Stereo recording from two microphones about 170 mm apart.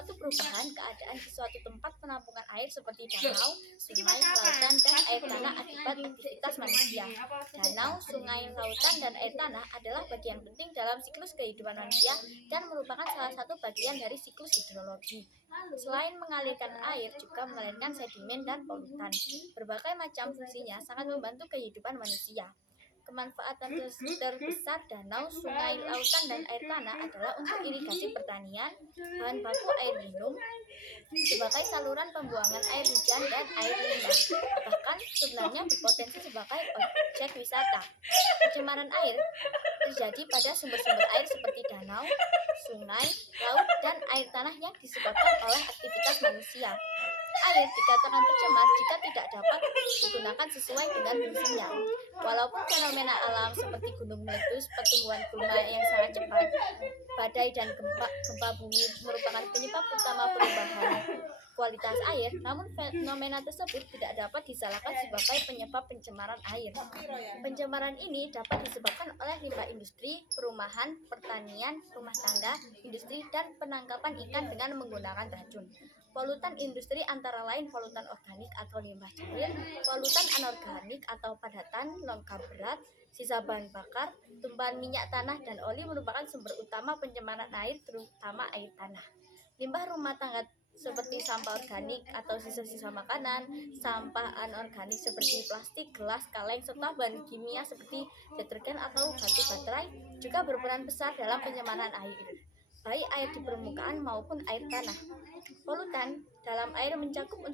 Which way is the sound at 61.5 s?
25° right (ahead or behind).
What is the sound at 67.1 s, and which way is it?
A woman's voice, 35° right (ahead or behind).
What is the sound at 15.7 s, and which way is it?
Speech, 25° right (ahead or behind).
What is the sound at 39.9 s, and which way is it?
A woman's voice, 25° right (ahead or behind).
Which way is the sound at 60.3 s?
50° left (ahead or behind).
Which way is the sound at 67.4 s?
20° right (ahead or behind).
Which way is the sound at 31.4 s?
25° right (ahead or behind).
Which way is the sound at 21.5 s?
25° right (ahead or behind).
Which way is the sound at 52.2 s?
25° right (ahead or behind).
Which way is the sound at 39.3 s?
55° left (ahead or behind).